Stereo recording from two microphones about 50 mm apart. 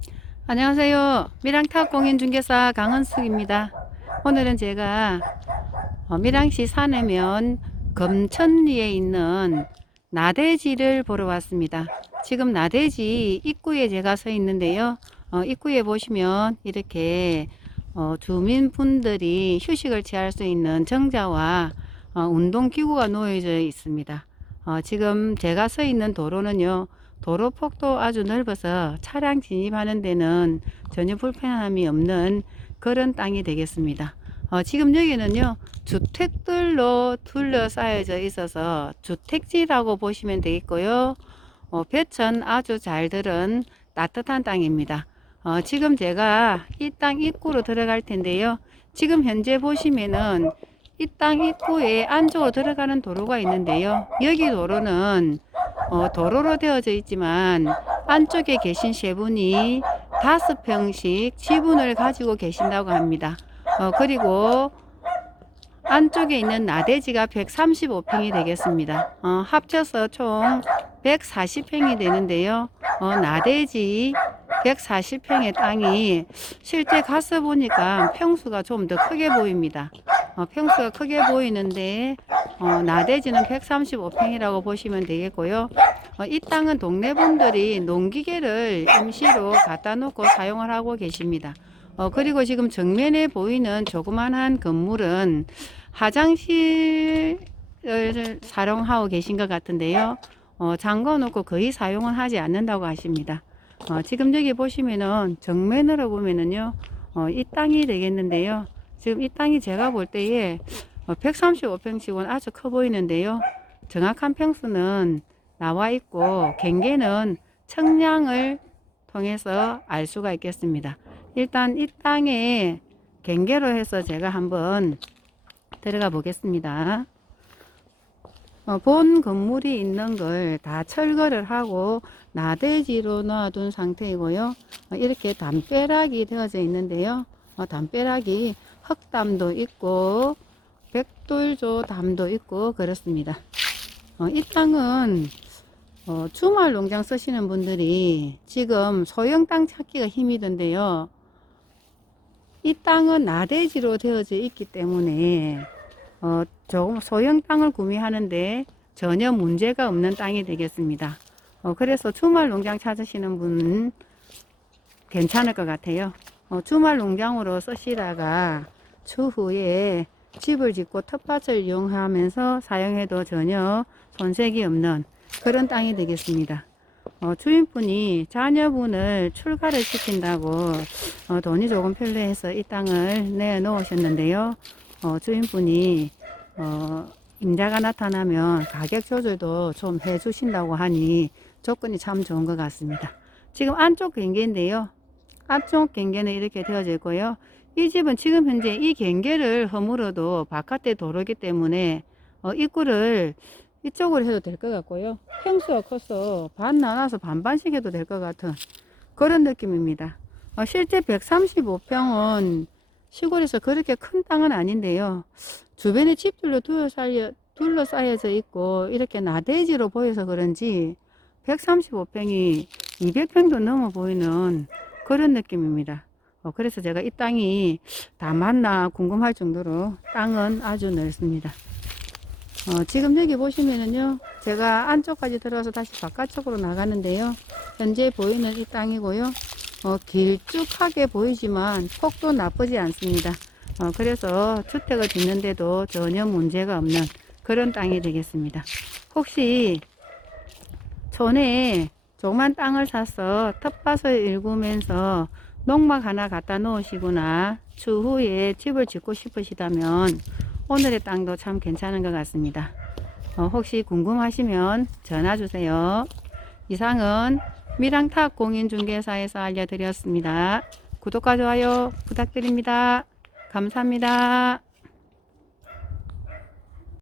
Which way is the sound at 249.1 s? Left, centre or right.
Left.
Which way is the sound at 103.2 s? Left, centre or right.
Left.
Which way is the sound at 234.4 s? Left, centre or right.
Left.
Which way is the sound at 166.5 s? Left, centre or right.
Left.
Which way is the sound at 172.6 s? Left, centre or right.
Left.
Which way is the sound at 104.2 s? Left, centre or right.
Centre.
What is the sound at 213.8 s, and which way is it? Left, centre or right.
Speech, left.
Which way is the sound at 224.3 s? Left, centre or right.
Left.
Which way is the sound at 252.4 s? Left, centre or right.
Left.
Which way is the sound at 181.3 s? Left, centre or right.
Left.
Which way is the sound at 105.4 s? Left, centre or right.
Left.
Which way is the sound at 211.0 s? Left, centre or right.
Left.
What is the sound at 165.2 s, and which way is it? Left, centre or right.
Speech, left.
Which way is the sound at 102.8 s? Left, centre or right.
Left.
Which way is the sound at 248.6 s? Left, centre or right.
Centre.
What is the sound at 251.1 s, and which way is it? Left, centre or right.
Speech, left.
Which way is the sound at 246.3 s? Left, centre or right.
Left.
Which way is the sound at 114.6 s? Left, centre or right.
Left.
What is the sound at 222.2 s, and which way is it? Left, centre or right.
Speech, left.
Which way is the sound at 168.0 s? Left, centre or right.
Left.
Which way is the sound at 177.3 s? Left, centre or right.
Left.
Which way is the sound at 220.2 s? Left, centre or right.
Left.